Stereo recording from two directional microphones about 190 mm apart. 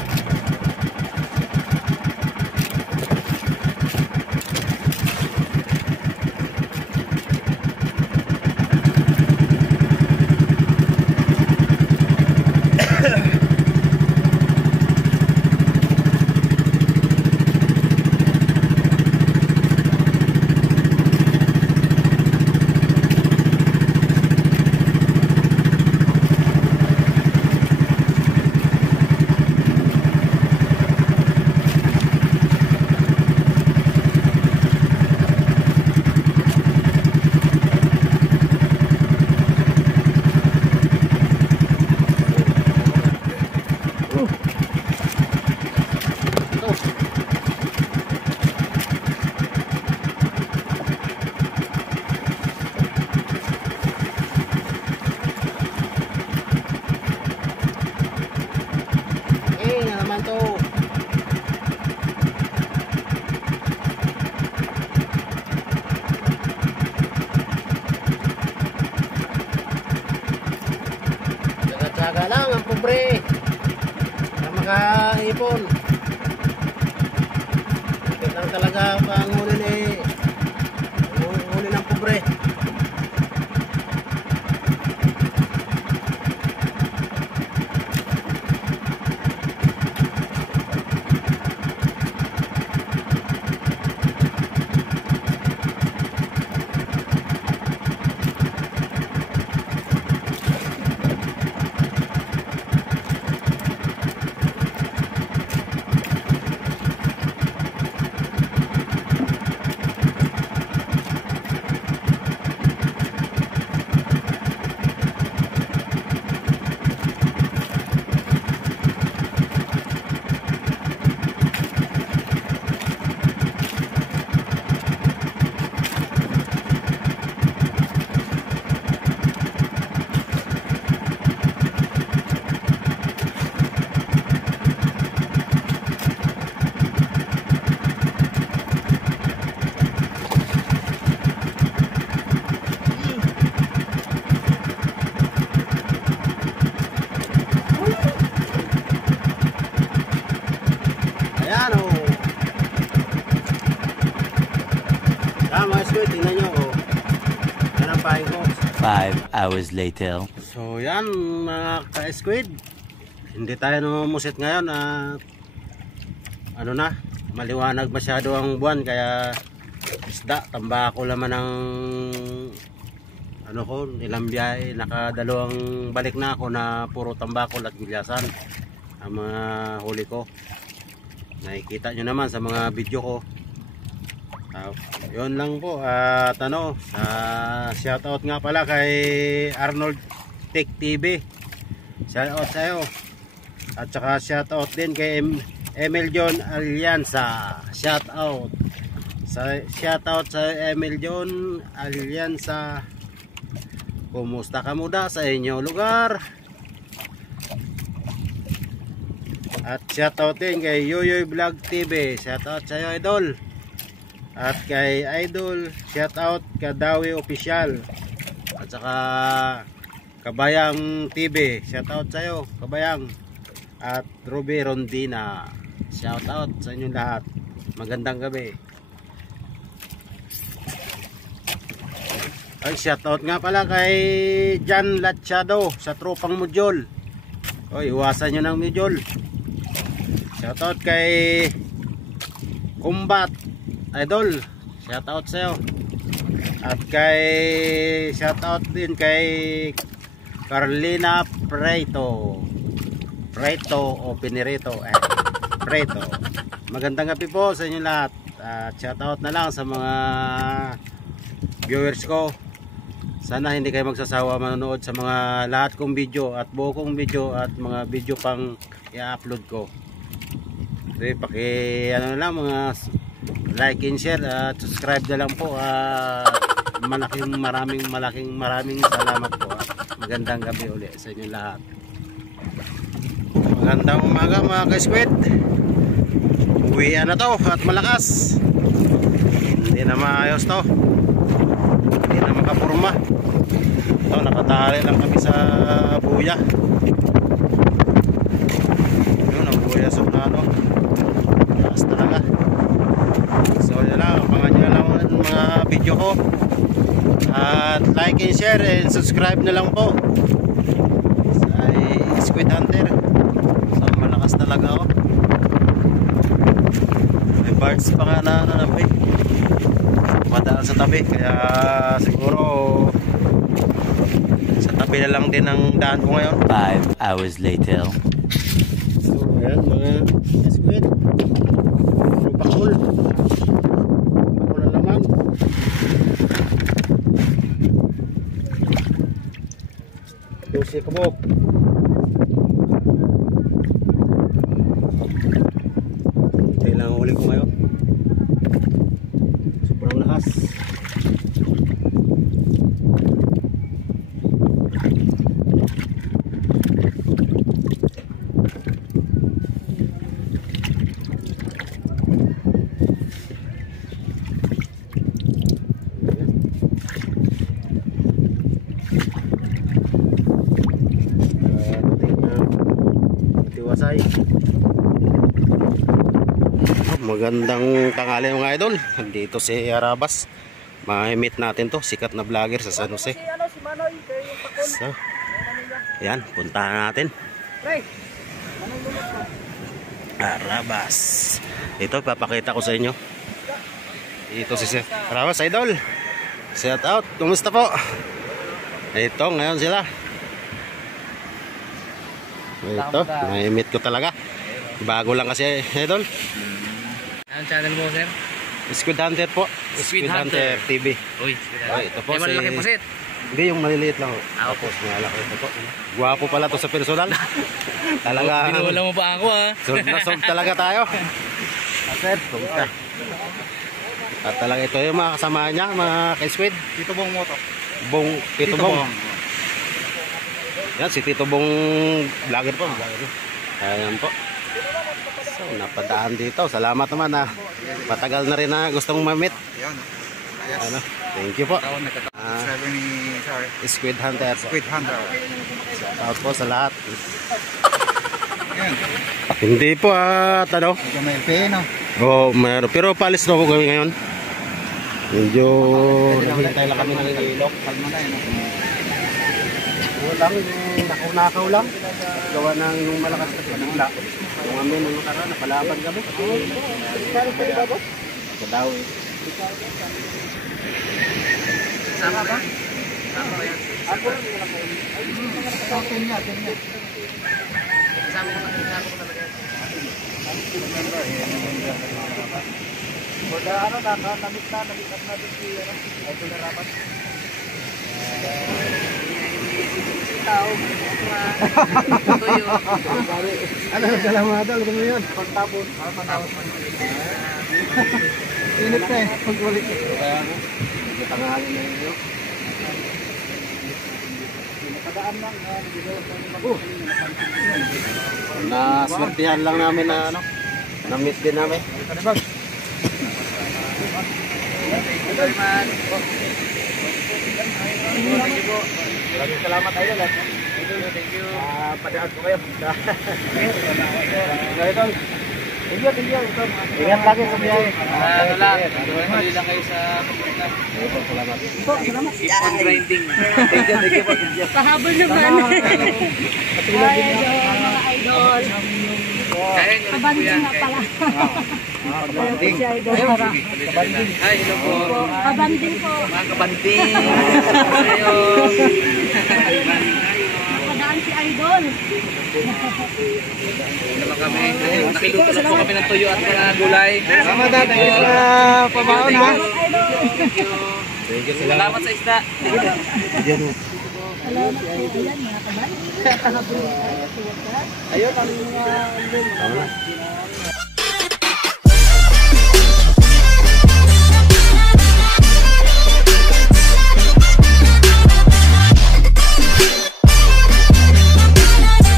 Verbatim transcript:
Tsaga lang ang pobre na makaipon. Bakit lang talaga ang huli ni huli ng pobre. Five hours later. So yan mga ka-squid, hindi tayo namumusit ngayon at ano na, maliwanag masyado ang buwan, kaya isda, tambako laman ng ano ko, ilang biyahe, nakadalawang balik na ako na puro tambako at gilyasan ang mga huli ko. Nakikita nyo naman sa mga video ko. Uh, yun lang po at uh, ano, uh, shout out nga pala kay Arnold Tech T V, shout out sa'yo, at saka shout out din kay Emil John Alianza, shout out sa shout out sa Emil John Alianza. Kumusta ka muda sa inyo lugar? At shout out din kay Yoyoy Vlog T V, shout out sa'yo idol. At kay Idol, shout out Kadawi Official. At saka Kabayang T V, shout out sa'yo Kabayang. At Ruby Rondina, shout out sa inyong lahat. Magandang gabi. Ay, shout out nga pala kay Jan Lachado sa Tropang Mujol. O, iwasan nyo ng Mujol. Shout out kay Kumbat Idol, shout out sa'yo. At kay shout out din kay Carlina Preto Preto o Pinirito eh, Preto. Magandang gabi po sa inyo lahat. At shout out na lang sa mga viewers ko. Sana hindi kayo magsasawa manonood sa mga lahat kong video at buo kong video at mga video pang i-upload ko. So, paki ano lang, mga like and share at subscribe na lang po. At malaking maraming malaking maraming salamat po. At magandang gabi ulit sa inyo lahat. Magandang umaga mga ka-squid. Uwian na to at malakas. Hindi na maayos to. Hindi na makapurma. So, nakatali lang kami sa buya. Yun ang buya sa plano. Taas talaga. So yun lang, abangan nyo lang mga video ko. At like and share and subscribe na lang po sa Squid Hunter. So malakas talaga oh. May birds pa nga na nanabi, madaan sa tabi, kaya siguro sa tabi na lang din ang daan ko ngayon. Five hours later. So ayan mga squid, pakul pakul na naman. Dosi kabok. Hintay lang ang huli ko ngayon. Sobrang lakas. Magandang tanghali mga idol. Dito si Arabas. Ma-meet natin to, sikat na vlogger sa San Jose. So, yan, puntahan natin. Arabas. Ito, papakita ko sa inyo. Ito si Arabas, idol. Shout out, kumusta po? Ito, ngayon sila. Ito, ma-meet ko talaga. Bago lang kasi, idol. Anong channel mo, sir? Squid Hunter po. Squid, Squid Hunter. Hunter T V. Uy, Squid Hunter. Ito po, si... malaki pusit? Hindi, yung maliliit lang. Ah, tapos malaki ito po. Guwapo pala to sa personal. Talaga. Binuwala mo pa ako, ha? Solve na solve talaga tayo. Ah, sir, kumusta? At talaga ito yung mga kasama niya, mga ka-squid. Tito Bong mo to. Bong, Tito, Tito Bong. Bong. Yan, si Tito Bong vlogger po. Vlogger. Ayan po. So, napadaan dito. Salamat naman na matagal na rin na gustong ma-meet. Ano? Thank you po. Uh, Squid Hunter. Squid Hunter. Shout out po sa lahat. Hindi po at uh, ano? May L P no? Oo, mayroon. Pero palis na po kami ngayon. Medyo hintay lang kami ng ilok. Kalma na yun. Lang, nakaw-nakaw lang. Gawa ng yung malakas na panangla. Yung amin nung nakaraan, napalaban kami. Kadaw eh. Sama ba? Sama ba yan? Ako rin yung nakawin. Ay, kanya, kanya. Sama ko talaga yan. Kaya ano, namit na, namit na natin si Ito na rapat. Tao, tuyo. Ano na salamada, ano mo yun? Pagtapon, pagtapon. Init ka eh, pag-ulit. Kaya nga, tanghali na yun. Napadaan lang, naswertihan lang namin na ano, na-meet din namin. Kanibag. Maraming salamat idol at thank you. Ah, padaag ko kayo. Idol. Ingat, ingat. Ingat lagi sa biyahe. Ano lang, tuloy lang kayo sa pagpunta. Salamat. Keep on grinding. Thank you, thank you. Pahabol naman. Patulad din mga idol. Kabanding nga pala. Kabanding. Kabanding. Ay, hello po. Kabanding po. Mga kabanding. Padaan si idol. Naman kami. Nakiluto lang po kami ng tuyo at mga gulay. Salamat natin sa pabaon ha. Thank you. Salamat sa isda. Salamat po. Ayan mga kabanding. Ayun ang mga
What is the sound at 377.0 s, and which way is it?
Speech, centre (ahead or behind).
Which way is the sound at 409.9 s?
30° left (ahead or behind).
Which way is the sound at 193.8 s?
Centre (ahead or behind).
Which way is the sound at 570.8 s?
Centre (ahead or behind).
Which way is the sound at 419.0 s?
55° left (ahead or behind).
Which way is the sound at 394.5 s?
Centre (ahead or behind).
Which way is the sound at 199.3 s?
5° left (ahead or behind).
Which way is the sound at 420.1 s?
10° right (ahead or behind).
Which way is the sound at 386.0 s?
10° left (ahead or behind).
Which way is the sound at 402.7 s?
5° right (ahead or behind).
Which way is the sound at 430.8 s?
10° right (ahead or behind).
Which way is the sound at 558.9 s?
Centre (ahead or behind).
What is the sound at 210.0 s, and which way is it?
Speech, centre (ahead or behind).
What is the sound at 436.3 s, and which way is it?
Speech, 15° right (ahead or behind).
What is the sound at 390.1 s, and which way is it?
Speech, 10° left (ahead or behind).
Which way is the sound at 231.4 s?
40° left (ahead or behind).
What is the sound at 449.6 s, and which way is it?
Speech, 5° left (ahead or behind).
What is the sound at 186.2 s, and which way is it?
Speech, centre (ahead or behind).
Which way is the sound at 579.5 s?
Centre (ahead or behind).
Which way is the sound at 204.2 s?
Centre (ahead or behind).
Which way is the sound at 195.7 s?
Centre (ahead or behind).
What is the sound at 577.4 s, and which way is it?
Music, centre (ahead or behind).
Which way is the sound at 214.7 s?
Centre (ahead or behind).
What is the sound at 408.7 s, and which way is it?
Speech, 5° right (ahead or behind).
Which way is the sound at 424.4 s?
10° right (ahead or behind).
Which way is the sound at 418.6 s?
55° left (ahead or behind).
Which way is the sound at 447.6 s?
Centre (ahead or behind).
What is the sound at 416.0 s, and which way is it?
Speech, 10° right (ahead or behind).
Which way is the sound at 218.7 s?
5° left (ahead or behind).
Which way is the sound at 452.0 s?
15° left (ahead or behind).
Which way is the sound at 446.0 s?
25° right (ahead or behind).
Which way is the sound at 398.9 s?
5° left (ahead or behind).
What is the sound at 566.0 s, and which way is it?
Speech, 30° right (ahead or behind).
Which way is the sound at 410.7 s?
5° right (ahead or behind).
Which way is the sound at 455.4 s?
50° right (ahead or behind).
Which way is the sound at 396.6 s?
Centre (ahead or behind).